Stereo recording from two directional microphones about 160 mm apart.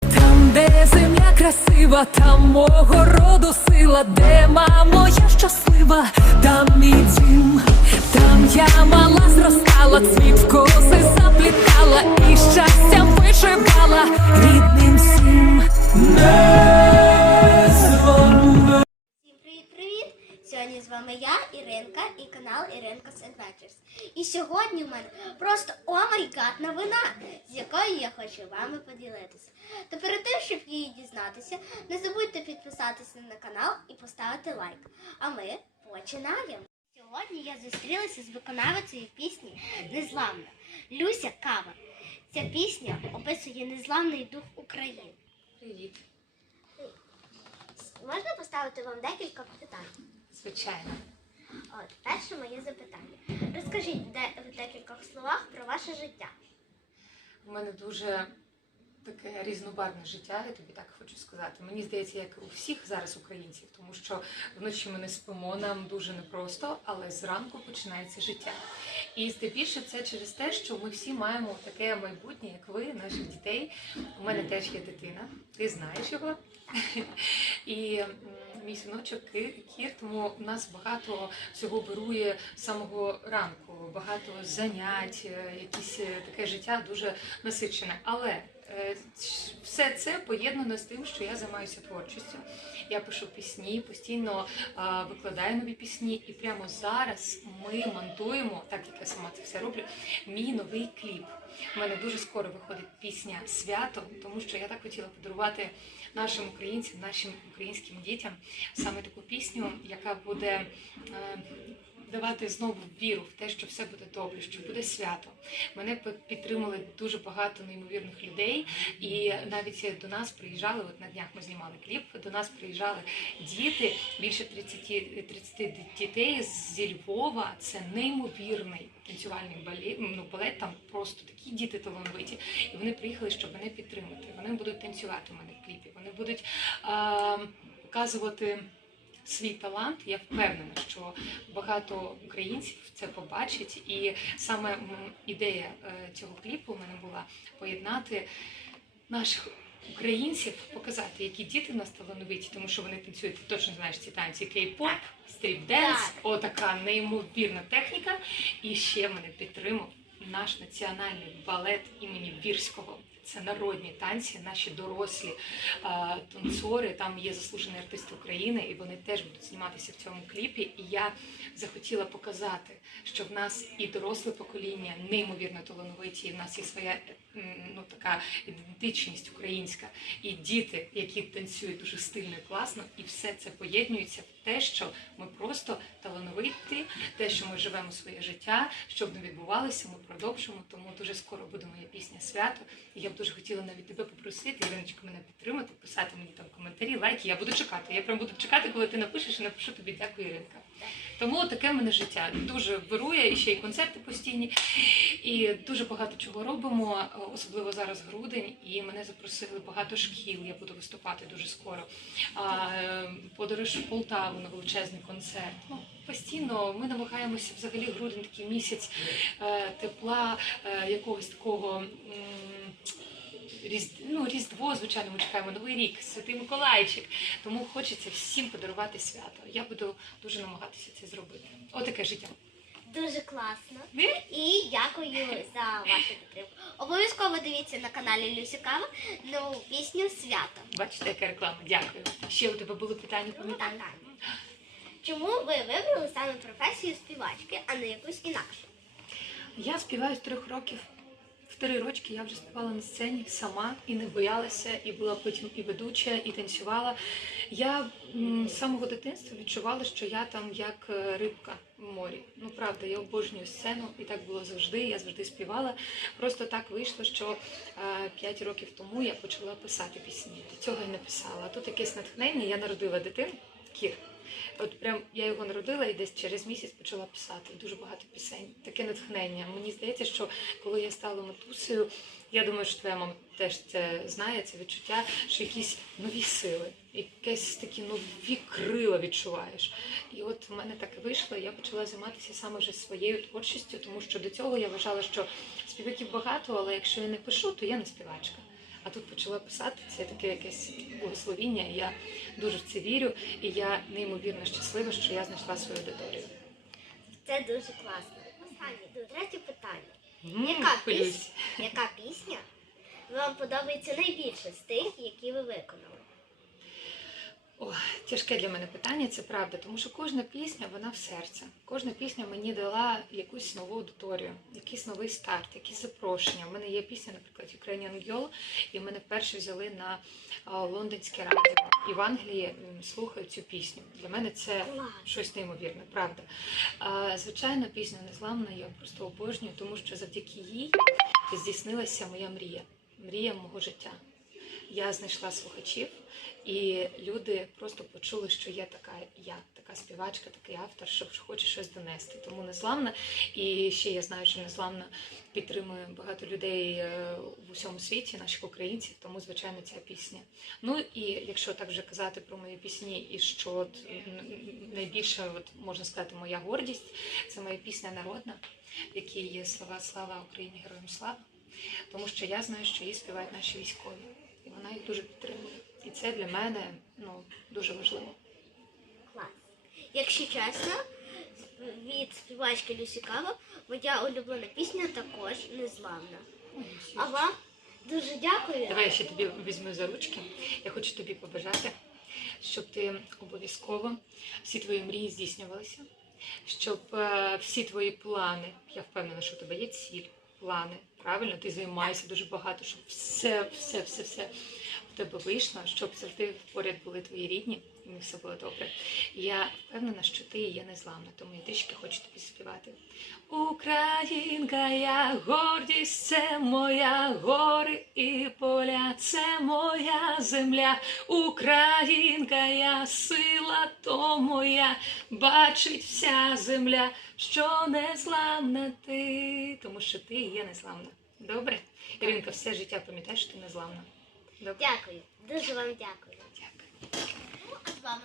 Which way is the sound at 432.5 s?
15° left (ahead or behind).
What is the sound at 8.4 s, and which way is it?
Music, centre (ahead or behind).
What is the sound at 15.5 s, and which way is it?
Music, centre (ahead or behind).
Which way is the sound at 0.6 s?
Centre (ahead or behind).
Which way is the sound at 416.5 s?
15° left (ahead or behind).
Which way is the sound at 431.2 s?
15° left (ahead or behind).